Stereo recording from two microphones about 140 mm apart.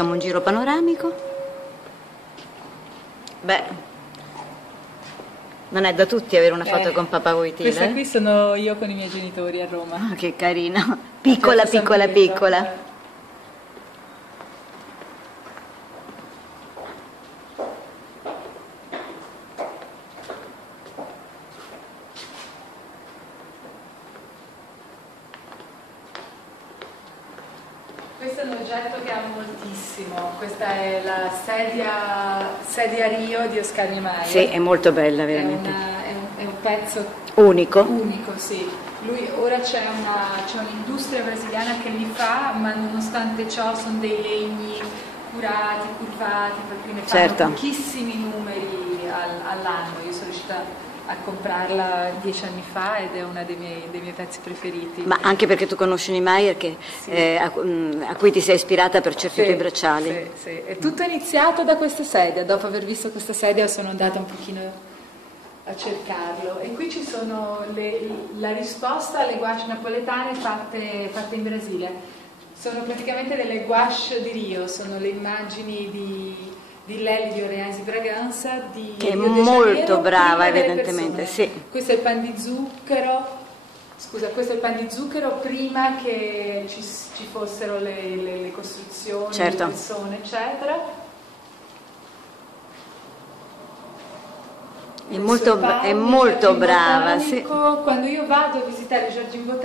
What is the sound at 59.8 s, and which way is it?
A woman's voice, 5° right (ahead or behind).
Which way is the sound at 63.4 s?
50° right (ahead or behind).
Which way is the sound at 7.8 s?
60° left (ahead or behind).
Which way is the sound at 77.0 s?
65° left (ahead or behind).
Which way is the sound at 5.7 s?
10° right (ahead or behind).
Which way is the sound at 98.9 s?
60° right (ahead or behind).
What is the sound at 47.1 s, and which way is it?
Speech, 15° left (ahead or behind).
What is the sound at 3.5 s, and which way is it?
A woman's voice, centre (ahead or behind).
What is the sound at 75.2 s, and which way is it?
A woman's voice, 85° left.